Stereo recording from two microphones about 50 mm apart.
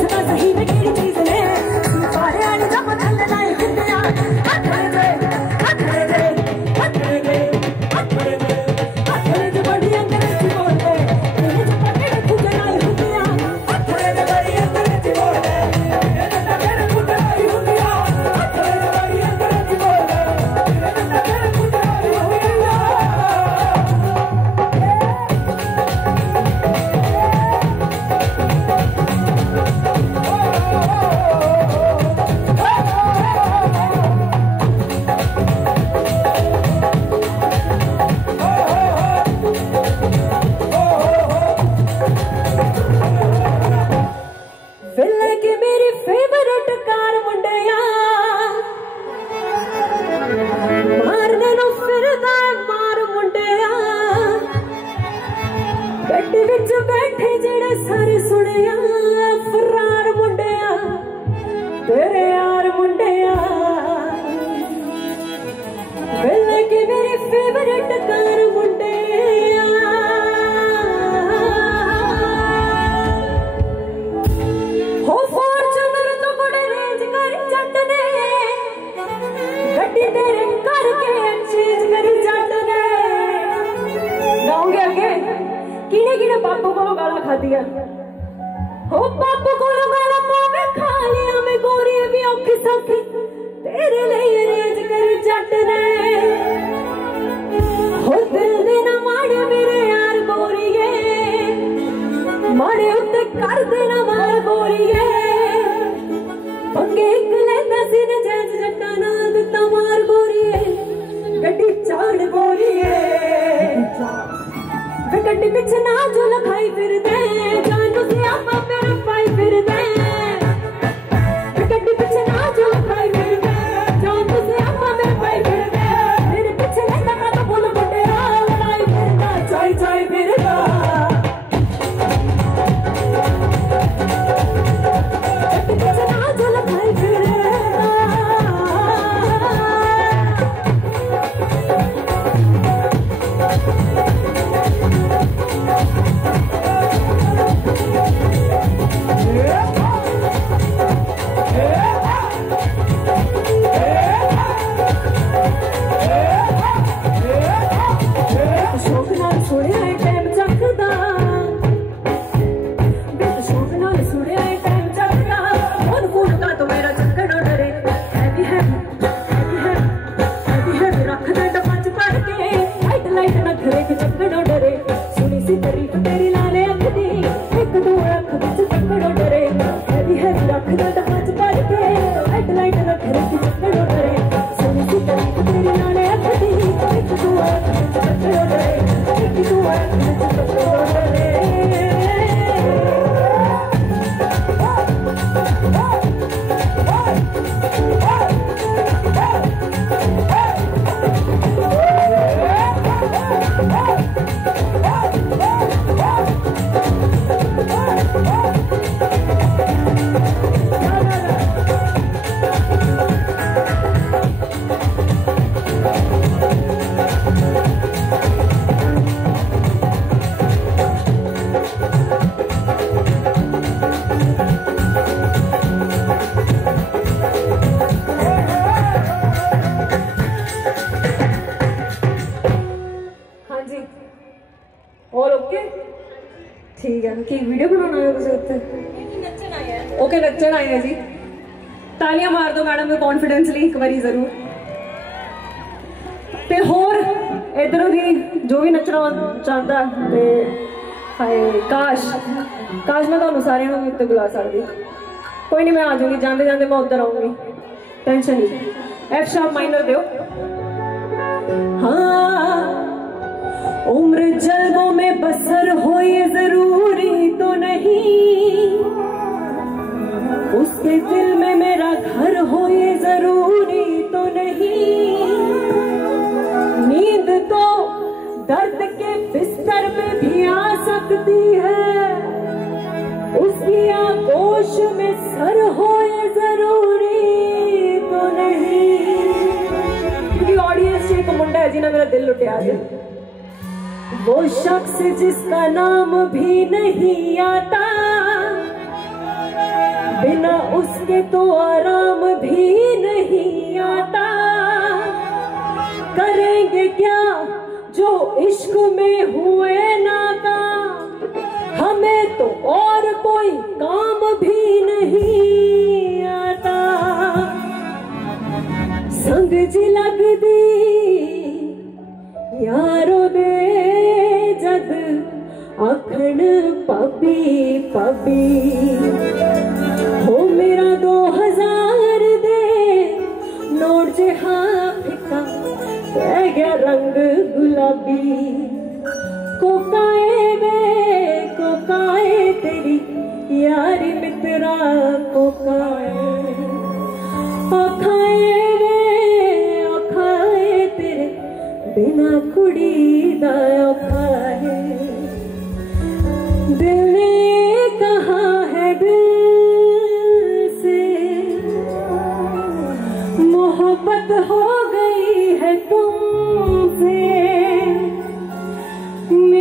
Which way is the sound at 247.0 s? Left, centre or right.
Left.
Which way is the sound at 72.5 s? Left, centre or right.
Right.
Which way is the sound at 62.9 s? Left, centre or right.
Centre.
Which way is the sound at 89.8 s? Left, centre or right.
Centre.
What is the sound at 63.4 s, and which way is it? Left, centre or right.
Music, left.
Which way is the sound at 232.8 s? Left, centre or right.
Right.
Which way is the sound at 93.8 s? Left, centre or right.
Right.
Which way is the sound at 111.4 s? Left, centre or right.
Right.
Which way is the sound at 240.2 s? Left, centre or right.
Centre.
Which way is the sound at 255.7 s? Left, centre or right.
Left.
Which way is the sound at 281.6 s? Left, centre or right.
Right.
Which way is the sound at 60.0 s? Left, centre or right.
Left.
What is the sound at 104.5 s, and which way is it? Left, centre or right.
Music, right.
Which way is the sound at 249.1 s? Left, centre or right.
Left.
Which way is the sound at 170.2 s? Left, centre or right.
Right.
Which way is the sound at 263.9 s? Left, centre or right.
Centre.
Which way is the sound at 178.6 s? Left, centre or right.
Right.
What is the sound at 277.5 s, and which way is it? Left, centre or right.
Music, right.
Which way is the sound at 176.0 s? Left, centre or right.
Centre.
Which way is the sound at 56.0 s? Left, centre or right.
Right.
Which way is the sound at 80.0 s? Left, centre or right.
Left.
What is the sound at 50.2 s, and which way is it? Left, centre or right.
Music, right.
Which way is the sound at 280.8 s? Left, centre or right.
Right.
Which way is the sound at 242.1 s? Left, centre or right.
Left.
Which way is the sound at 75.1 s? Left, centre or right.
Left.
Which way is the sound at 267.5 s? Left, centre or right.
Right.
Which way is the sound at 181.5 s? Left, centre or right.
Right.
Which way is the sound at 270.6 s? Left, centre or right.
Right.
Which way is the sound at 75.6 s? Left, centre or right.
Left.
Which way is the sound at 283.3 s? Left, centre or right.
Right.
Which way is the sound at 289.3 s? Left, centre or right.
Right.